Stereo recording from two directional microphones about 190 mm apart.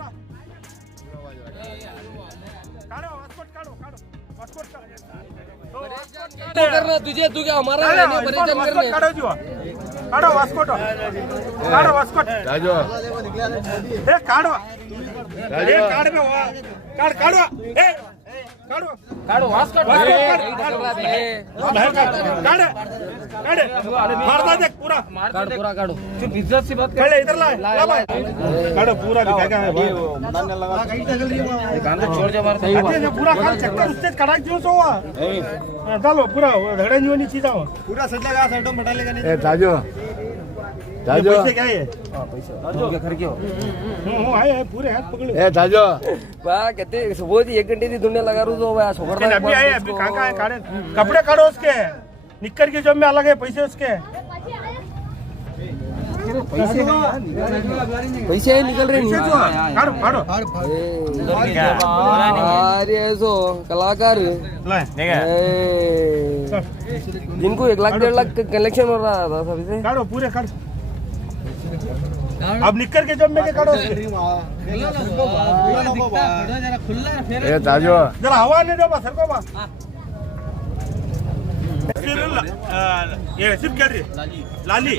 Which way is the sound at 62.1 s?
5° left (ahead or behind).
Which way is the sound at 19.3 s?
55° right (ahead or behind).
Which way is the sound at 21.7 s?
45° right (ahead or behind).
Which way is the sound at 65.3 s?
20° right (ahead or behind).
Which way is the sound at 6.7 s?
30° right (ahead or behind).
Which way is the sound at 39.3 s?
15° right (ahead or behind).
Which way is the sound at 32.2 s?
45° right (ahead or behind).